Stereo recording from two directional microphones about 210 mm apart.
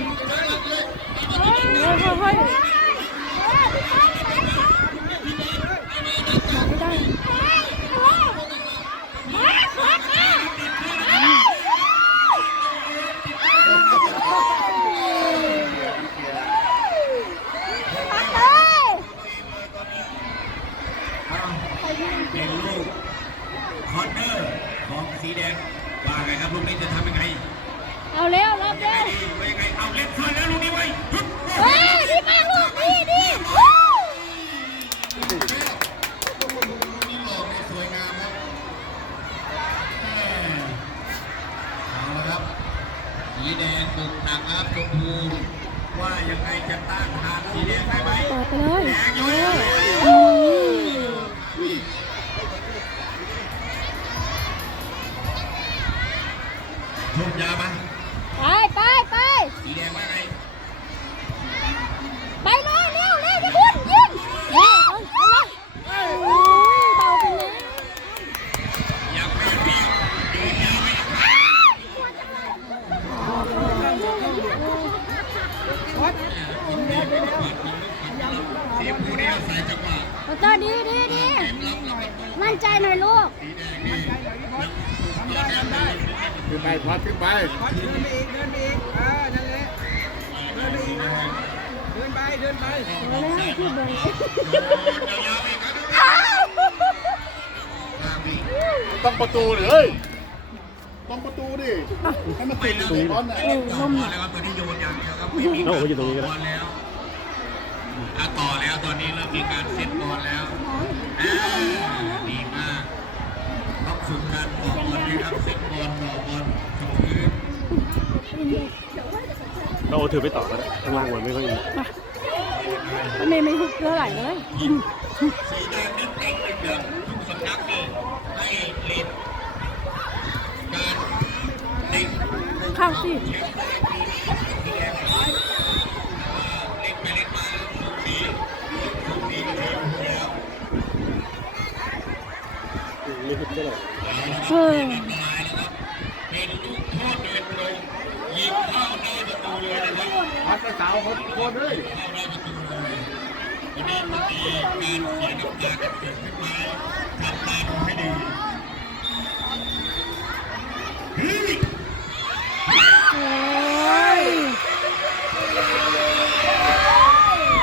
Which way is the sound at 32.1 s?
25° left (ahead or behind).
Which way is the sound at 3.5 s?
45° left (ahead or behind).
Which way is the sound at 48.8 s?
15° left (ahead or behind).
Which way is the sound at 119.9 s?
Centre (ahead or behind).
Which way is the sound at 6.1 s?
25° right (ahead or behind).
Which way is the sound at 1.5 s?
30° right (ahead or behind).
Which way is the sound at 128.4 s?
25° right (ahead or behind).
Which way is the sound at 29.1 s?
10° left (ahead or behind).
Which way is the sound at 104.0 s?
Centre (ahead or behind).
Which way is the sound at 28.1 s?
25° left (ahead or behind).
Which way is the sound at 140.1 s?
30° right (ahead or behind).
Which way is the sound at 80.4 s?
55° left (ahead or behind).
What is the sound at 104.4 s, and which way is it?
Speech, 15° right (ahead or behind).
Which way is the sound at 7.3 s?
35° left (ahead or behind).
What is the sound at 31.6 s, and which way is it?
Speech, 25° left (ahead or behind).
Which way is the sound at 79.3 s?
50° right (ahead or behind).